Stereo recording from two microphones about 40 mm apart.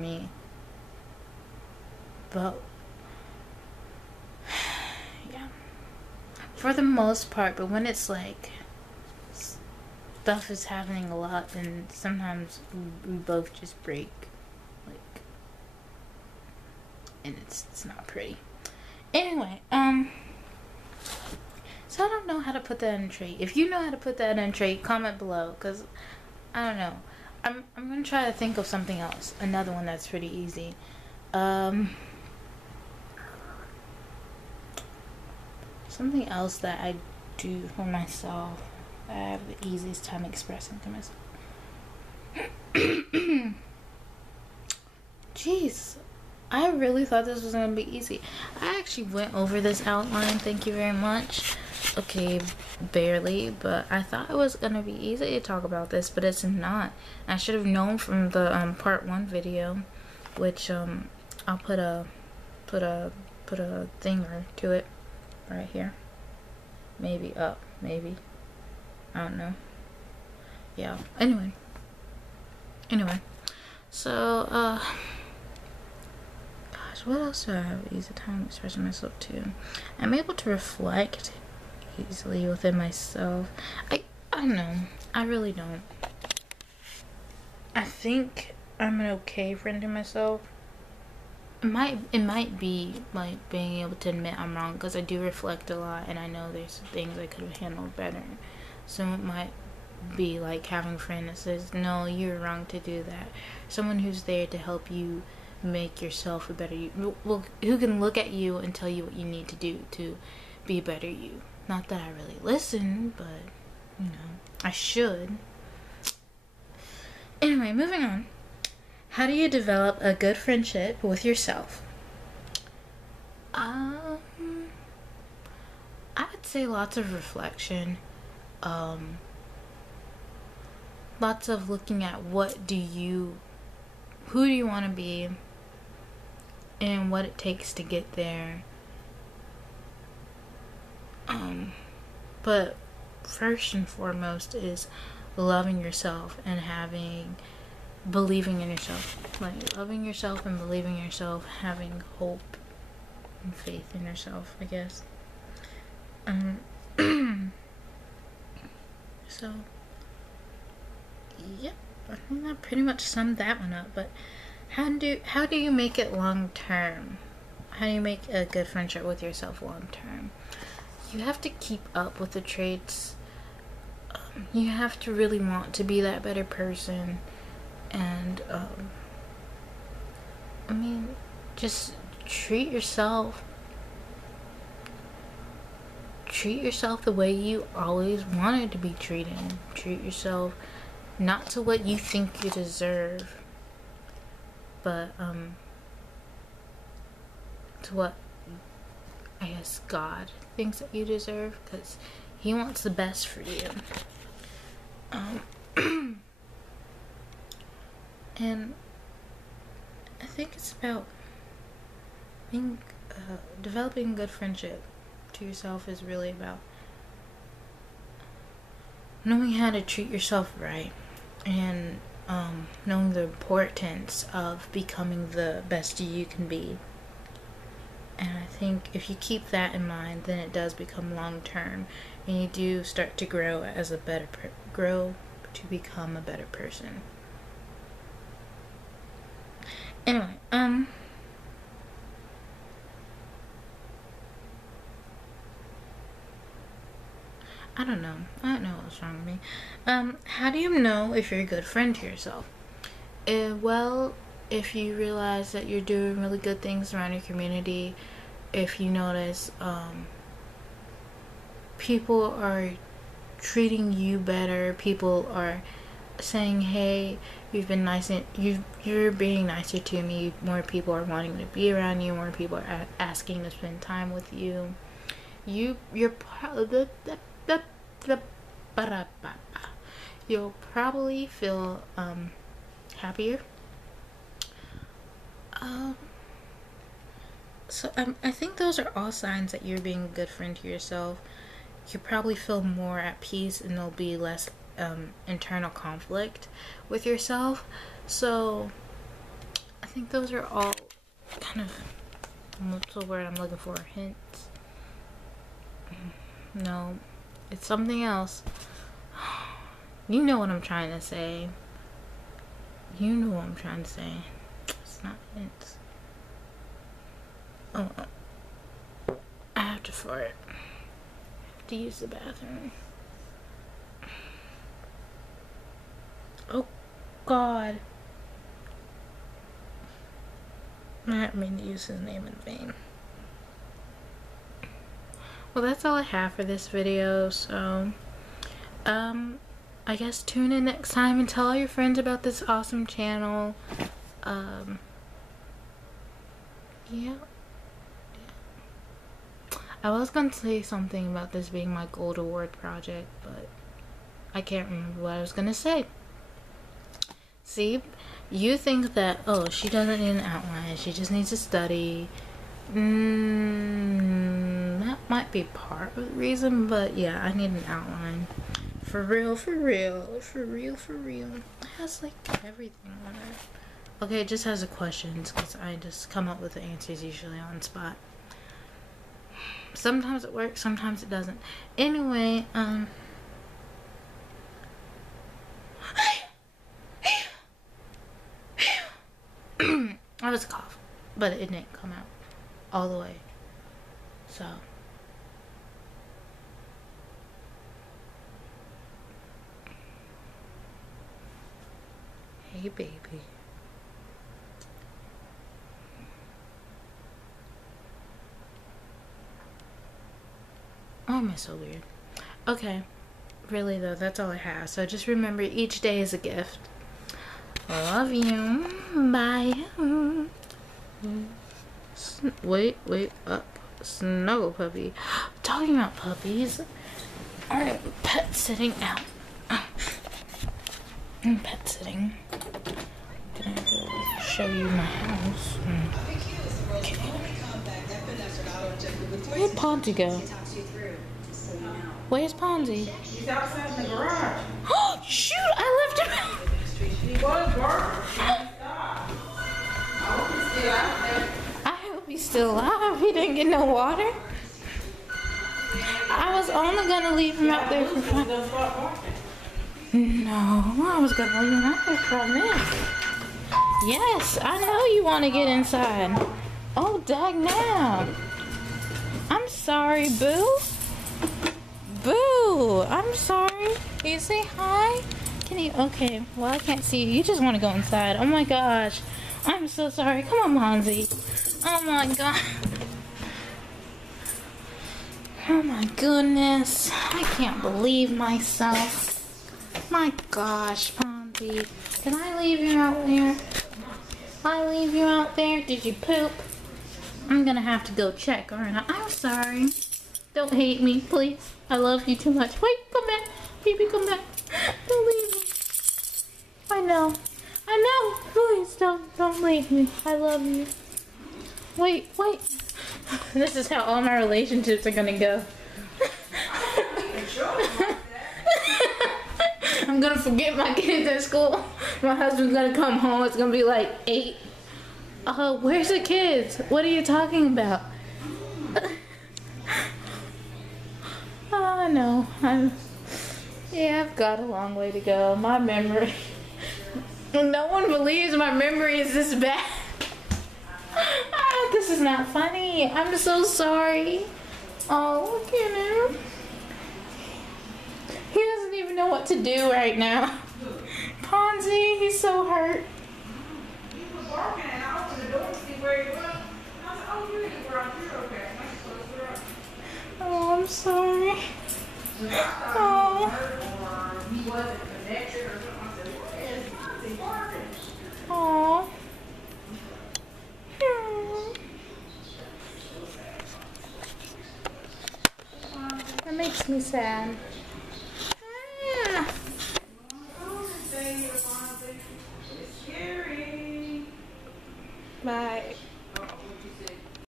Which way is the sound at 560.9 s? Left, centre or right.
Centre.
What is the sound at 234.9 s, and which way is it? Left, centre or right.
Speech, centre.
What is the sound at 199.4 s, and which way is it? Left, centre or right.
A woman's voice, centre.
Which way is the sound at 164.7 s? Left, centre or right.
Centre.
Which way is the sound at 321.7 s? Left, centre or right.
Centre.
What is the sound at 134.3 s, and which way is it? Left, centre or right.
Speech, centre.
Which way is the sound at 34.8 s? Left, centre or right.
Centre.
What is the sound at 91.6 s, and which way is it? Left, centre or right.
Speech, centre.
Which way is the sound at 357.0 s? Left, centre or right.
Centre.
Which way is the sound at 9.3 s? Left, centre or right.
Centre.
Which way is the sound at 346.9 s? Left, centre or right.
Centre.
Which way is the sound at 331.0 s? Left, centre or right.
Centre.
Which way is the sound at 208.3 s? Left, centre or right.
Centre.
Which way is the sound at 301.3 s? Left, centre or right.
Centre.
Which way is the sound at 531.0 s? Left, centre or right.
Centre.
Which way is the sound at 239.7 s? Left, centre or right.
Centre.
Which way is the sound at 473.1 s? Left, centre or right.
Right.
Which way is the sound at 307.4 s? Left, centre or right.
Centre.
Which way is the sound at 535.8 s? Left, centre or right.
Centre.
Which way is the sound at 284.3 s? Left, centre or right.
Centre.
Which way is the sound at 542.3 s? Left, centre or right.
Centre.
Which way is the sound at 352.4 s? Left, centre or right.
Centre.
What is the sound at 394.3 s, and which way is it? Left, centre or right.
Speech, centre.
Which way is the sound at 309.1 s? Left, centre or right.
Centre.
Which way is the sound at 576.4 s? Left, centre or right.
Centre.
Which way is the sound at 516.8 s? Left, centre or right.
Centre.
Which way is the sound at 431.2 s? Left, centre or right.
Centre.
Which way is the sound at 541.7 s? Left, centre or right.
Right.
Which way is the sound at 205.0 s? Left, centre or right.
Centre.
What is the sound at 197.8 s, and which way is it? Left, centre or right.
Speech, centre.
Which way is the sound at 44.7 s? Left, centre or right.
Centre.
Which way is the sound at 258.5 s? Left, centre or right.
Centre.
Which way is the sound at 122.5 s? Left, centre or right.
Centre.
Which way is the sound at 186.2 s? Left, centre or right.
Centre.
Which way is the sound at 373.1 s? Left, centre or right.
Centre.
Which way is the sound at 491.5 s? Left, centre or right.
Centre.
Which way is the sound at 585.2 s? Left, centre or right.
Centre.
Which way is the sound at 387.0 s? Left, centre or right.
Centre.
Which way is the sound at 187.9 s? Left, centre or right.
Centre.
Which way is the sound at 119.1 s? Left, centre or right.
Centre.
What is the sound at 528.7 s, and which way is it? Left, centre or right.
Cough, centre.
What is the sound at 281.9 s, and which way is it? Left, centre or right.
Speech, centre.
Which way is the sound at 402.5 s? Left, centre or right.
Centre.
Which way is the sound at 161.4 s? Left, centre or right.
Centre.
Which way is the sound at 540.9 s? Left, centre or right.
Centre.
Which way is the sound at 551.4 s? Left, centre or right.
Centre.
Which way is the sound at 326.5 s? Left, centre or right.
Centre.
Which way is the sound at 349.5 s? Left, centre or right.
Centre.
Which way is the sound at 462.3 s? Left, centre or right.
Centre.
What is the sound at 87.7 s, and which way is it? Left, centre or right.
Speech, centre.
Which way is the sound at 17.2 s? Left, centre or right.
Centre.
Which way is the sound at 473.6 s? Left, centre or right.
Centre.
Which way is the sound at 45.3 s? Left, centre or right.
Centre.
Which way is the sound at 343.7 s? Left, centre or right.
Right.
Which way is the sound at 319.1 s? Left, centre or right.
Centre.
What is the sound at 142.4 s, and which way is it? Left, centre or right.
A woman's voice, centre.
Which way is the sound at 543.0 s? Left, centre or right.
Centre.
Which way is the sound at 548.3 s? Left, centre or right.
Centre.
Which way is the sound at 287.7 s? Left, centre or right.
Centre.